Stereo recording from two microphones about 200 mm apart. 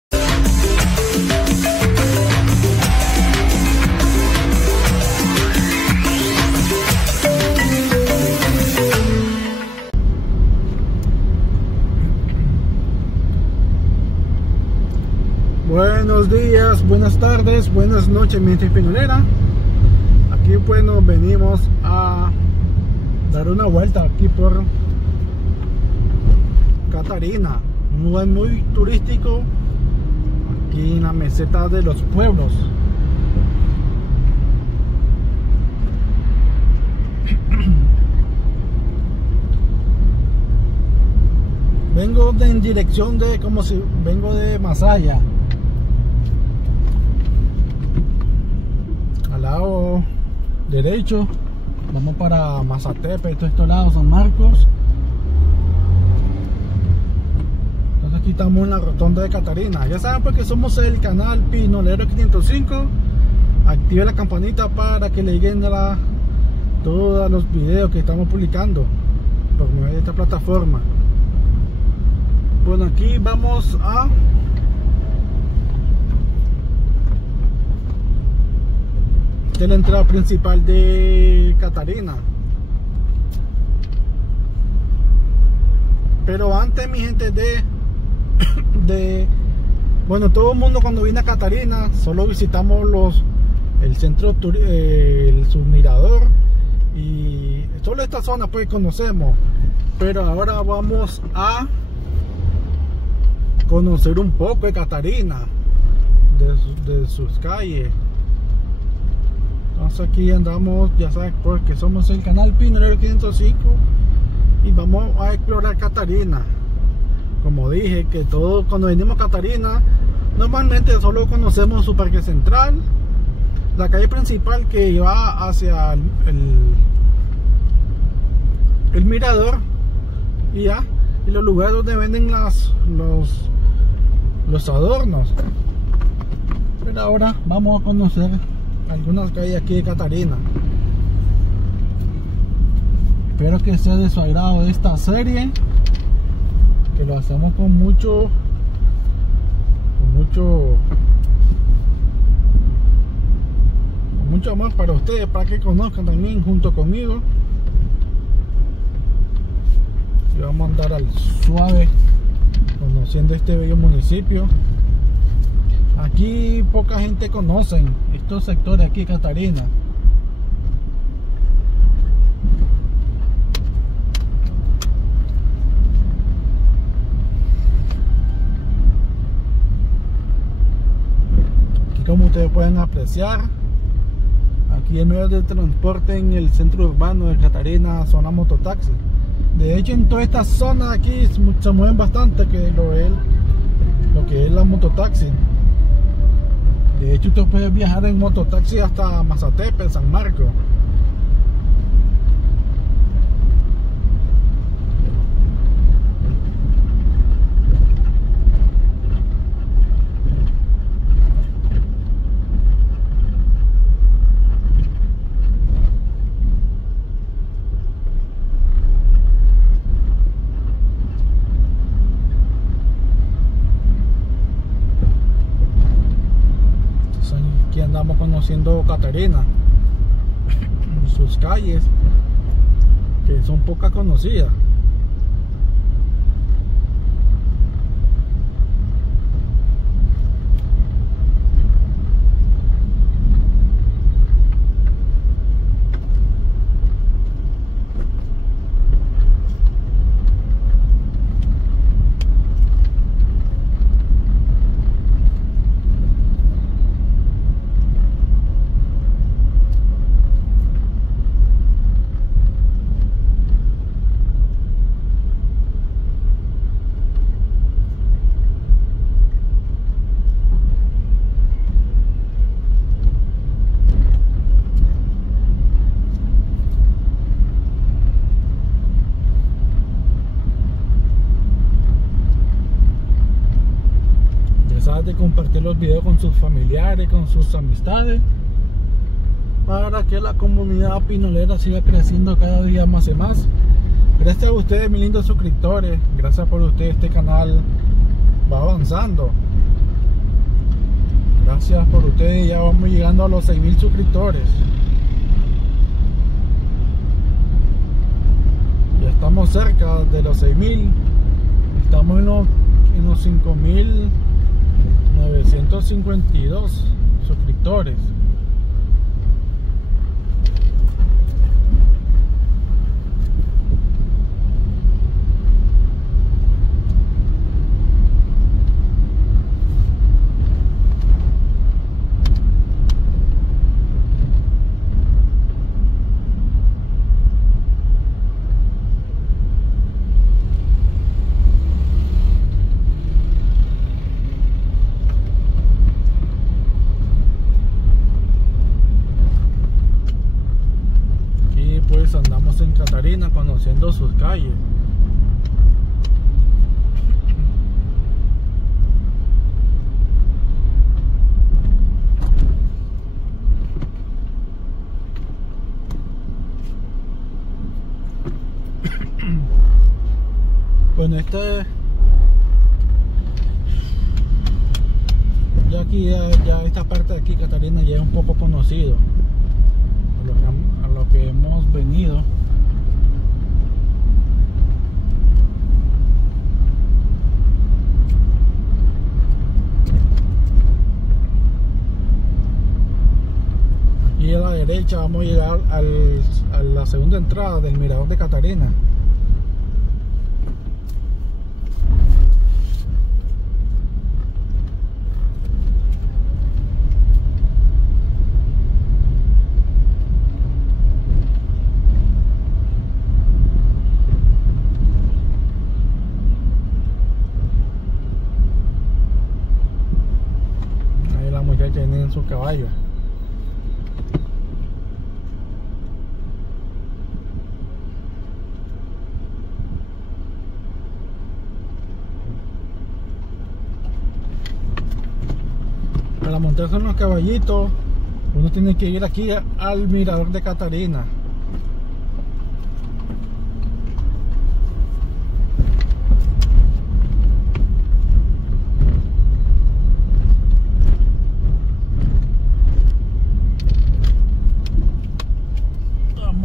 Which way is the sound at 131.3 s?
20° right (ahead or behind).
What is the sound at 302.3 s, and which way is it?
Speech, 25° right (ahead or behind).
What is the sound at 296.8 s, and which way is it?
Speech, 20° right (ahead or behind).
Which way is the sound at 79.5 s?
20° right (ahead or behind).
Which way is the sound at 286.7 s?
30° right (ahead or behind).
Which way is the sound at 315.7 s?
25° right (ahead or behind).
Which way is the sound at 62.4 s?
10° right (ahead or behind).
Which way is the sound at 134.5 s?
25° right (ahead or behind).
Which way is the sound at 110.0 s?
25° right (ahead or behind).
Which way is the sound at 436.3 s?
20° right (ahead or behind).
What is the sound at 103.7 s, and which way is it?
Speech, 20° right (ahead or behind).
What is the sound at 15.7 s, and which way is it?
Vehicle, 15° right (ahead or behind).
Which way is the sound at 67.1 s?
25° right (ahead or behind).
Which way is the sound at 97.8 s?
20° right (ahead or behind).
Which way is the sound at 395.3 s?
25° right (ahead or behind).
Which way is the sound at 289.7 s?
15° right (ahead or behind).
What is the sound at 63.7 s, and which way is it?
Speech, 20° right (ahead or behind).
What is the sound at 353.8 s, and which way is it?
Speech, 20° right (ahead or behind).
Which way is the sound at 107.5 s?
20° right (ahead or behind).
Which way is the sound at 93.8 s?
20° right (ahead or behind).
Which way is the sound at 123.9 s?
20° right (ahead or behind).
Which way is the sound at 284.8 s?
25° right (ahead or behind).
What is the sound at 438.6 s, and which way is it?
Speech, 25° right (ahead or behind).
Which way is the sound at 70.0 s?
20° right (ahead or behind).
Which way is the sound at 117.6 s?
15° right (ahead or behind).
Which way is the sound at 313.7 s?
20° right (ahead or behind).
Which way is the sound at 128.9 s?
20° right (ahead or behind).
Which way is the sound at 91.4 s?
15° right (ahead or behind).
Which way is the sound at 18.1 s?
15° right (ahead or behind).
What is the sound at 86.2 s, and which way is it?
Speech, 15° right (ahead or behind).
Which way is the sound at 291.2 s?
30° right (ahead or behind).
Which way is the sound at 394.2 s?
25° right (ahead or behind).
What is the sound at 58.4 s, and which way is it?
Speech, 25° right (ahead or behind).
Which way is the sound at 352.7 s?
20° right (ahead or behind).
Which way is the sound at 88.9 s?
20° right (ahead or behind).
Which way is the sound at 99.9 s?
15° right (ahead or behind).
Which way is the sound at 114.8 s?
20° right (ahead or behind).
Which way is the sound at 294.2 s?
20° right (ahead or behind).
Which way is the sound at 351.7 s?
20° right (ahead or behind).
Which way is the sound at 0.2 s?
Centre (ahead or behind).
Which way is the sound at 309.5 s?
20° right (ahead or behind).